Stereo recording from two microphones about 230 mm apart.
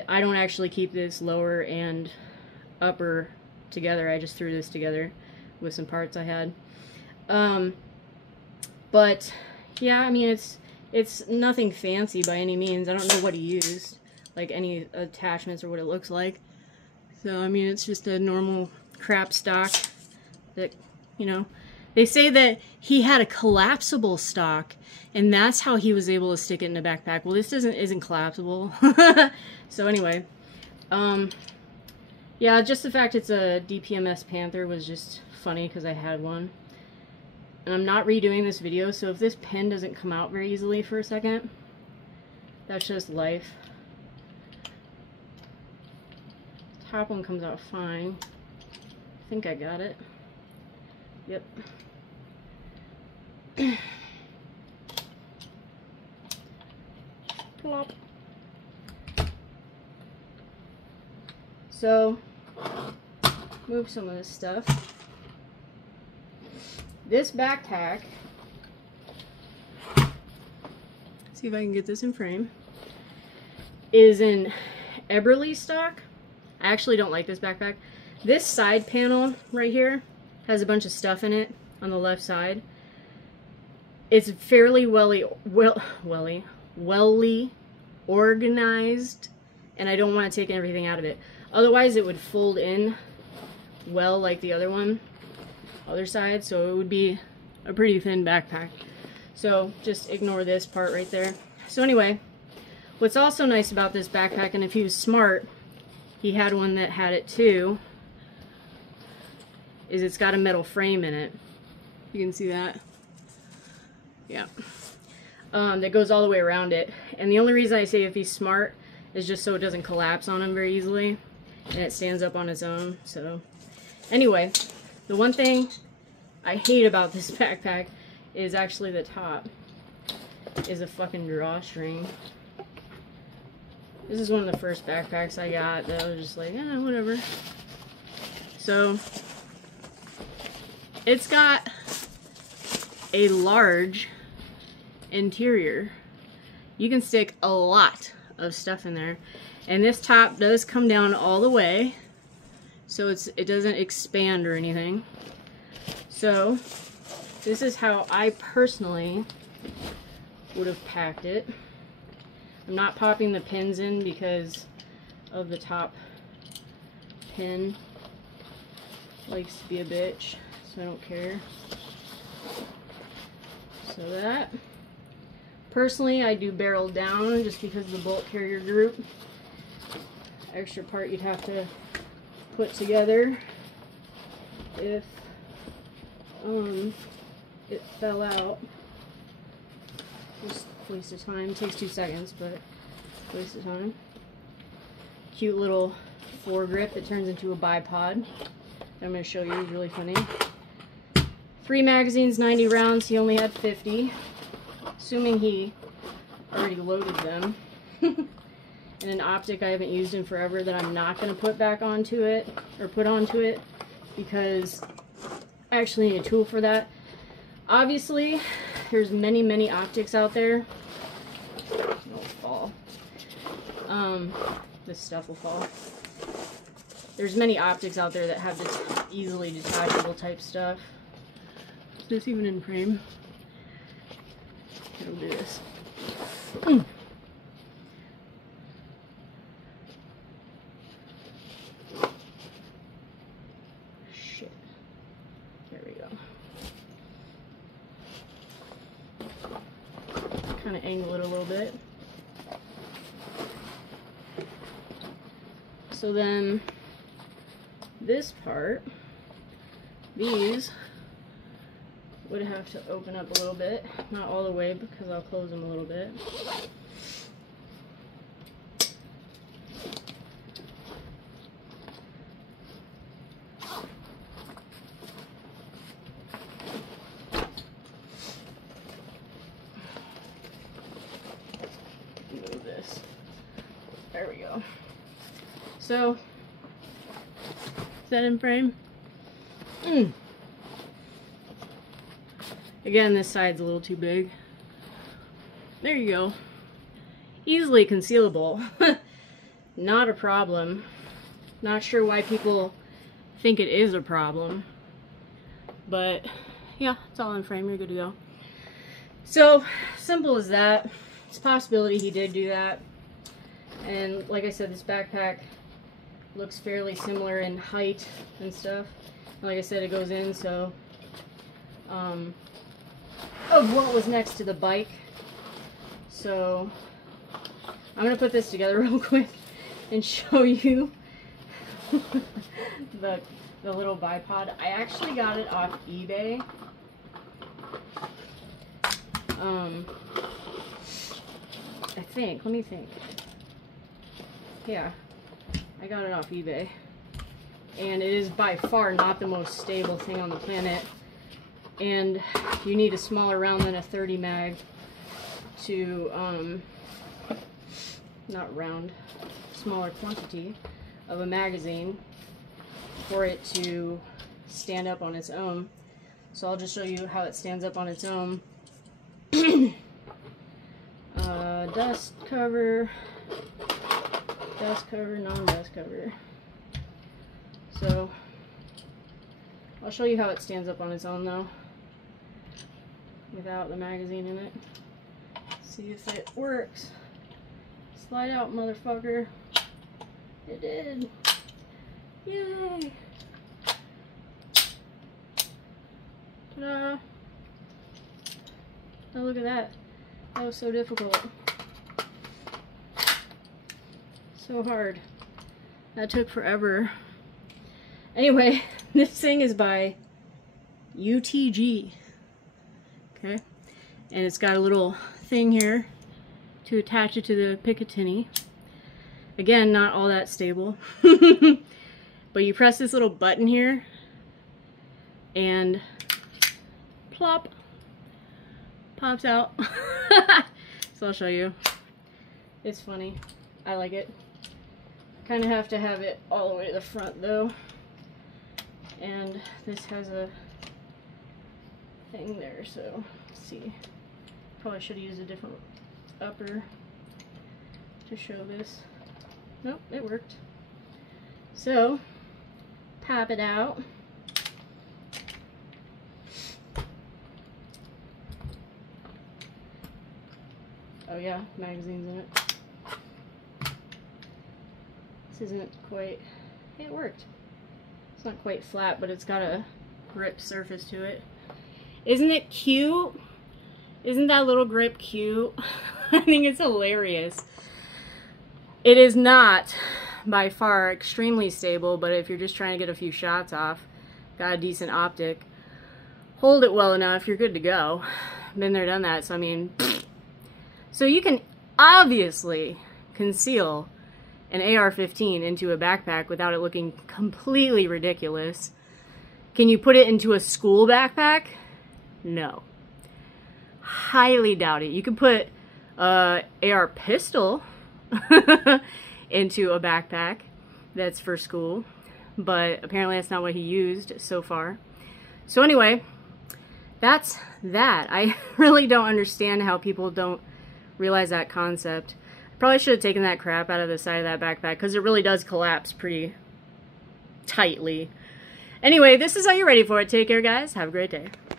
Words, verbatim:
I don't actually keep this lower and upper together. I just threw this together with some parts I had. Um, but yeah, I mean, it's it's nothing fancy by any means. I don't know what he used, like any attachments or what it looks like. So I mean, it's just a normal crap stock that, you know, they say that he had a collapsible stock and that's how he was able to stick it in a backpack. Well, this isn't isn't collapsible. So anyway, um, yeah, just the fact it's a D P M S Panther was just funny because I had one. And I'm not redoing this video, so if this pen doesn't come out very easily for a second, that's just life. Top one comes out fine. I think I got it. Yep. Plop. So, move some of this stuff. This backpack, see if I can get this in frame, is in Eberle stock. I actually don't like this backpack. This side panel right here has a bunch of stuff in it on the left side. It's fairly welly, well, welly, welly organized, and I don't want to take everything out of it. Otherwise, it would fold in well like the other one. Other side, so it would be a pretty thin backpack. So just ignore this part right there. So anyway, what's also nice about this backpack, and if he was smart, he had one that had it too, is it's got a metal frame in it. You can see that. Yeah. Um, that goes all the way around it. And the only reason I say if he's smart is just so it doesn't collapse on him very easily, and it stands up on its own. So anyway, the one thing I hate about this backpack is actually the top is a fucking drawstring. This is one of the first backpacks I got that I was just like, eh, whatever. So it's got a large interior. You can stick a lot of stuff in there. And this top does come down all the way, so it's it doesn't expand or anything. So this is how I personally would have packed it. I'm not popping the pins in because of the top pin. Likes to be a bitch, so I don't care. So that. Personally, I do barrel down just because of the bolt carrier group. Extra part you'd have to put together if um, it fell out. Just a waste of time. It takes two seconds, but waste of time. Cute little foregrip that turns into a bipod. I'm going to show you. It's really funny. Three magazines, ninety rounds. He only had fifty. Assuming he already loaded them. And an optic I haven't used in forever that I'm not going to put back onto it, or put onto it, because I actually need a tool for that. Obviously, there's many, many optics out there. It'll fall. Um, this stuff will fall. There's many optics out there that have this easily detachable type stuff. Is this even in frame? It'll do this. Mm. Shit. There we go. Kind of angle it a little bit. So then this part, these would have to open up a little bit, not all the way because I'll close them a little bit. Move this. There we go. So, is that in frame? Mm. Again, this side's a little too big. There you go. Easily concealable. Not a problem. Not sure why people think it is a problem. But yeah, it's all in frame. You're good to go. So, simple as that. It's a possibility he did do that. And like I said, this backpack looks fairly similar in height and stuff. And like I said, it goes in, so um, of what was next to the bike. So I'm gonna put this together real quick and show you the the little bipod. I actually got it off eBay. Um, I think. Let me think. Yeah. I got it off eBay, and it is by far not the most stable thing on the planet, and you need a smaller round than a thirty mag to, um, not round, smaller quantity of a magazine for it to stand up on its own. So I'll just show you how it stands up on its own. uh, dust cover. Dust cover, non-dust cover. So, I'll show you how it stands up on its own though, without the magazine in it. See if it works. Slide out, motherfucker. It did. Yay! Ta-da! Oh, look at that. That was so difficult. So hard. That took forever. Anyway, this thing is by U T G. Okay? And it's got a little thing here to attach it to the Picatinny. Again, not all that stable. But you press this little button here and plop, pops out. So I'll show you. It's funny. I like it. Kind of have to have it all the way to the front though, and this has a thing there, so let's see, probably should have used a different upper to show this. Nope, it worked. So pop it out, oh yeah, magazine's in it. This isn't quite, it worked. It's not quite flat, but it's got a grip surface to it. Isn't it cute? Isn't that little grip cute? I think it's hilarious. It is not by far extremely stable, but if you're just trying to get a few shots off, got a decent optic, hold it well enough, you're good to go. Been there, done that. So I mean, so you can obviously conceal an A R fifteen into a backpack without it looking completely ridiculous. Can you put it into a school backpack? No. Highly doubt it. You can put a A R pistol into a backpack that's for school, but apparently that's not what he used so far. So anyway, that's that. I really don't understand how people don't realize that concept. Probably should have taken that crap out of the side of that backpack because it really does collapse pretty tightly. Anyway, this is all you're ready for. Take care, guys. Have a great day.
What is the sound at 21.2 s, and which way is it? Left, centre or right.
Speech, left.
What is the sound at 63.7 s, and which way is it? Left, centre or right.
Speech, left.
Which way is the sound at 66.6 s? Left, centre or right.
Left.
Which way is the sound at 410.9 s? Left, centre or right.
Left.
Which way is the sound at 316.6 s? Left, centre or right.
Left.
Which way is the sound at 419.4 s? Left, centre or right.
Left.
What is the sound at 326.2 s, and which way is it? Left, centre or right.
Speech, left.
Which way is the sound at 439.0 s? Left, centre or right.
Left.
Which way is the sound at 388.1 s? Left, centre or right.
Left.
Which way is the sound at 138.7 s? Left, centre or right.
Left.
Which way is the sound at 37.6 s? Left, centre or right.
Left.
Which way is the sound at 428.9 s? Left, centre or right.
Left.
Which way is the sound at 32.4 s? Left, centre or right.
Left.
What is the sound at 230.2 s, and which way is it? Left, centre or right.
Speech, left.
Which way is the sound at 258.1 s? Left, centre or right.
Left.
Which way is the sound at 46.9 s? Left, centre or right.
Left.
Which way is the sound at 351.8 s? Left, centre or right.
Left.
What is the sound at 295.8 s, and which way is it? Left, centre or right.
Speech, left.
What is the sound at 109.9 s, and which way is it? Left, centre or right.
Speech, left.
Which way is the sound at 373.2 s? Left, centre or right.
Left.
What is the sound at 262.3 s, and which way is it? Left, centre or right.
Speech, left.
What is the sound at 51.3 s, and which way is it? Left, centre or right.
Speech, left.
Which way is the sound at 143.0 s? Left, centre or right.
Left.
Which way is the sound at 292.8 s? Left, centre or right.
Left.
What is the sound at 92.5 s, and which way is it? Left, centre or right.
Speech, left.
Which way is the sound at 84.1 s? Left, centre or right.
Left.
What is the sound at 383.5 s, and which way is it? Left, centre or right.
Speech, left.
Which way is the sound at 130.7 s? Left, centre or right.
Left.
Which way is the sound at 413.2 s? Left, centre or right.
Left.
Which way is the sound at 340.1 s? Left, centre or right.
Left.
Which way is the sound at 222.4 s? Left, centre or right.
Left.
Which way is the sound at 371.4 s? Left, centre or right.
Left.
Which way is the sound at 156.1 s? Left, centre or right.
Left.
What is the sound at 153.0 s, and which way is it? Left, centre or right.
A woman's voice, left.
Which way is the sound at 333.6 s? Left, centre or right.
Left.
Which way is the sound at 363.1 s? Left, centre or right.
Left.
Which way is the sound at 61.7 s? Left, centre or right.
Left.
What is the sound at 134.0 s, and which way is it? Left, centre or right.
Speech, left.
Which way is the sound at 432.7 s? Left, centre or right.
Left.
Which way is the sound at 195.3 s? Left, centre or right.
Left.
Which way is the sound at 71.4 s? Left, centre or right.
Left.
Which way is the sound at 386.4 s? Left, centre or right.
Left.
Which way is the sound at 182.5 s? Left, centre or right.
Left.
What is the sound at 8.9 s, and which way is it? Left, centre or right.
Speech, left.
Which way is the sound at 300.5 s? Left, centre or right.
Left.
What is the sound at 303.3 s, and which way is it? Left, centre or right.
A woman's voice, left.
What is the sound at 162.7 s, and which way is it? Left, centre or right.
Speech, left.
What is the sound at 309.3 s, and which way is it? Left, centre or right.
A woman's voice, left.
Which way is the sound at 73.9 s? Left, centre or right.
Left.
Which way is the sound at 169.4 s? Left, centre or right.
Left.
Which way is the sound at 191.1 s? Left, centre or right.
Left.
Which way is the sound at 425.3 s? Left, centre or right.
Left.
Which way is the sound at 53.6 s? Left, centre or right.
Left.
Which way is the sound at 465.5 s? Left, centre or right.
Left.